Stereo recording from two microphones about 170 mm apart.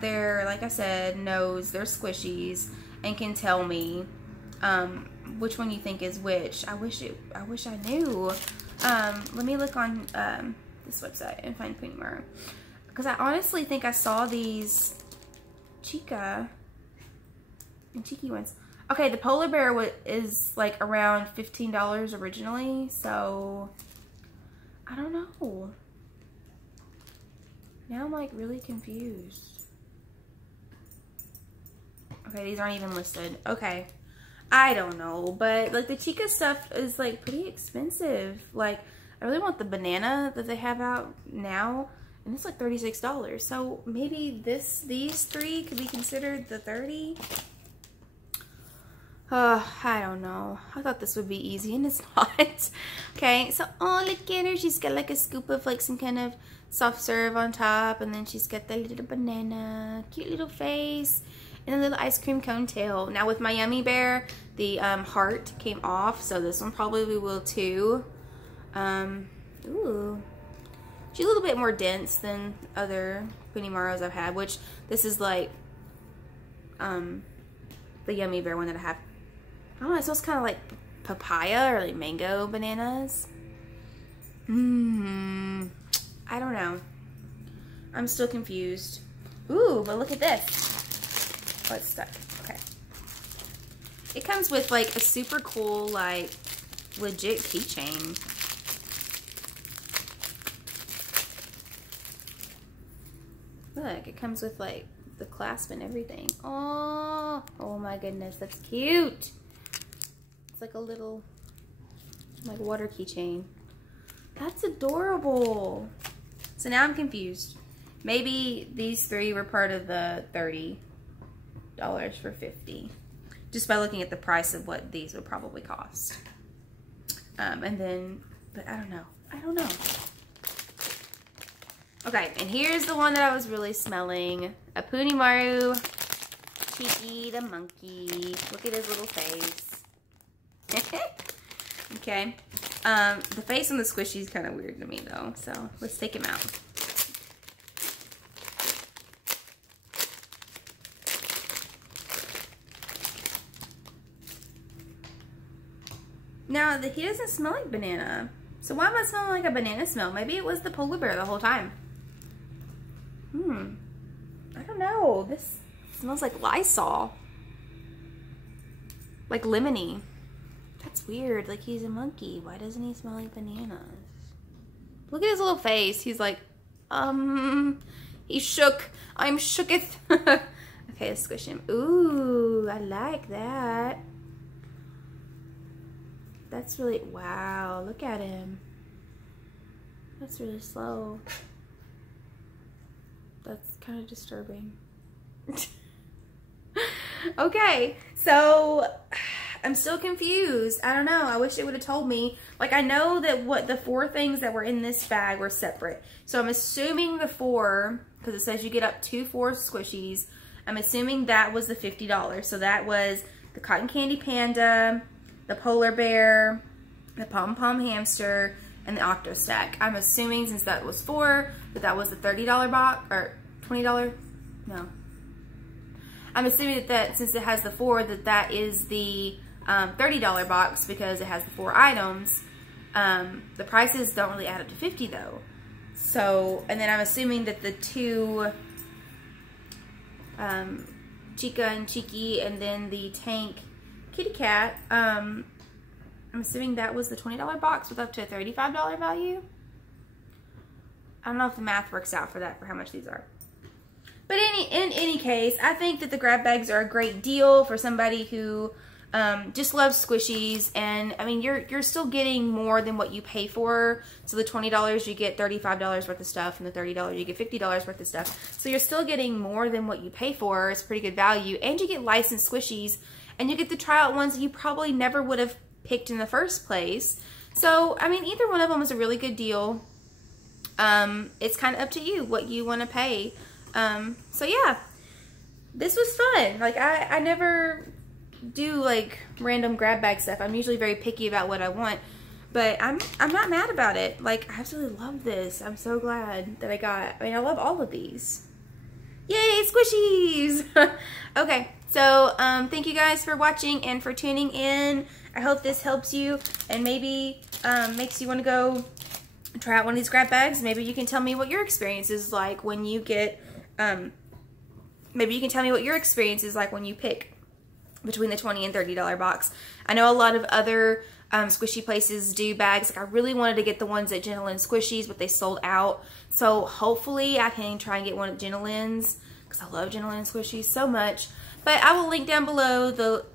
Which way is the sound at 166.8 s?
Centre (ahead or behind).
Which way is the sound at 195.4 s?
Centre (ahead or behind).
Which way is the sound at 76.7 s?
5° left (ahead or behind).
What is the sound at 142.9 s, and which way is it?
Speech, centre (ahead or behind).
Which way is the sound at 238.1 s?
10° left (ahead or behind).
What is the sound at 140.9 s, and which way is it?
Crumpling, centre (ahead or behind).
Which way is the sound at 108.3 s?
10° left (ahead or behind).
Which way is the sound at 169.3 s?
Centre (ahead or behind).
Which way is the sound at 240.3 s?
10° left (ahead or behind).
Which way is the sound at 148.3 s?
5° right (ahead or behind).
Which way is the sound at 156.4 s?
Centre (ahead or behind).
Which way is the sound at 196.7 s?
Centre (ahead or behind).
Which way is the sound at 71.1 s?
Centre (ahead or behind).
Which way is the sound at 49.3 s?
Centre (ahead or behind).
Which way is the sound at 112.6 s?
5° left (ahead or behind).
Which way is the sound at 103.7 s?
Centre (ahead or behind).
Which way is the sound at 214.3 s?
10° left (ahead or behind).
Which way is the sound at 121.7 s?
10° left (ahead or behind).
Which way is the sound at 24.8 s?
5° right (ahead or behind).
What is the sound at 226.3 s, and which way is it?
A woman's voice, 10° left (ahead or behind).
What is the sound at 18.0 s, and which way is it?
A woman's voice, 10° right (ahead or behind).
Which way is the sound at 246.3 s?
10° left (ahead or behind).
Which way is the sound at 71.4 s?
Centre (ahead or behind).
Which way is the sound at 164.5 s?
5° right (ahead or behind).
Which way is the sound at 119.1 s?
10° left (ahead or behind).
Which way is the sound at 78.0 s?
Centre (ahead or behind).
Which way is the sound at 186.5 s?
5° left (ahead or behind).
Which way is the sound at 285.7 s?
Centre (ahead or behind).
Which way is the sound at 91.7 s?
5° right (ahead or behind).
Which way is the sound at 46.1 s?
Centre (ahead or behind).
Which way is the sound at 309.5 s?
Centre (ahead or behind).